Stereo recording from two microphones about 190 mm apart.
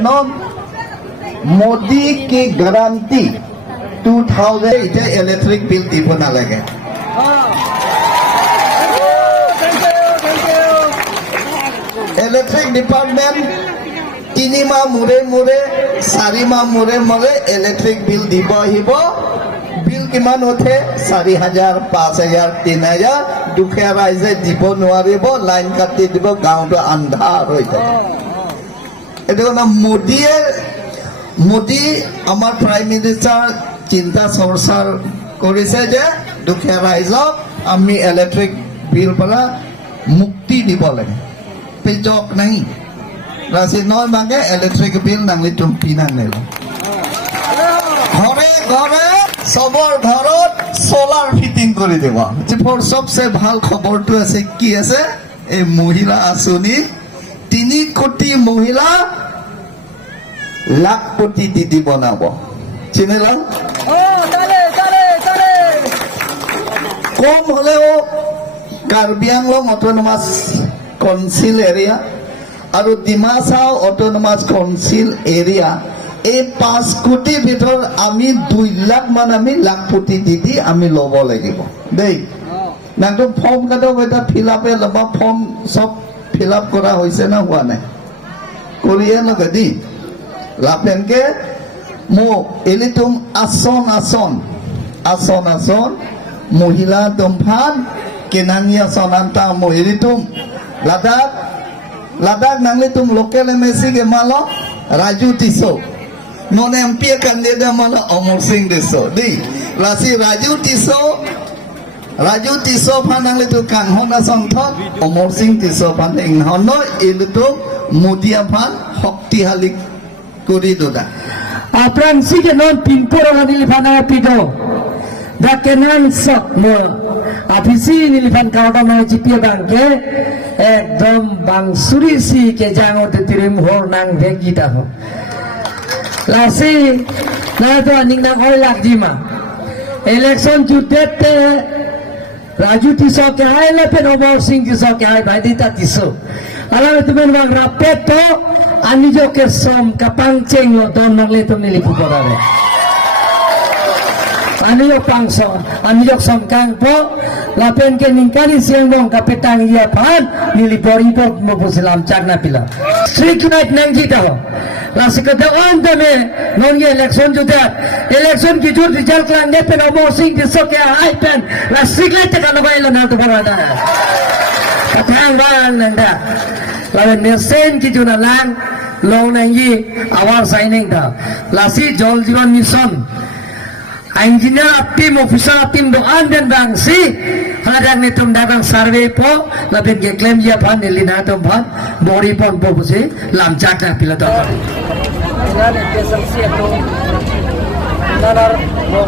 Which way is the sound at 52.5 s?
65° left (ahead or behind).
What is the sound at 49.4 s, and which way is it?
A man's voice, 50° left (ahead or behind).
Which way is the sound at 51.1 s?
25° left (ahead or behind).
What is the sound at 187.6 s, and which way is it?
A man's voice, 75° left (ahead or behind).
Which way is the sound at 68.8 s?
65° left (ahead or behind).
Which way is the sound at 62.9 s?
65° left (ahead or behind).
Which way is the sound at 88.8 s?
70° left (ahead or behind).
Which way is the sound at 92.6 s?
65° left (ahead or behind).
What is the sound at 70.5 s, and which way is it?
A man's voice, 70° left (ahead or behind).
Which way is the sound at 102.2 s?
70° left (ahead or behind).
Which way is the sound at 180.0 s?
75° left (ahead or behind).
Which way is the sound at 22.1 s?
65° left (ahead or behind).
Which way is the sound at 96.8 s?
75° left (ahead or behind).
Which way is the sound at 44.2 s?
65° left (ahead or behind).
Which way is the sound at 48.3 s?
65° left (ahead or behind).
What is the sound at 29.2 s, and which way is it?
A man's voice, 65° left (ahead or behind).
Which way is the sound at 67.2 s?
65° left (ahead or behind).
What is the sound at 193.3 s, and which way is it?
A man's voice, 75° left (ahead or behind).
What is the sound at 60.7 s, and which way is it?
Speech, 65° left (ahead or behind).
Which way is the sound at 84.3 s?
75° left (ahead or behind).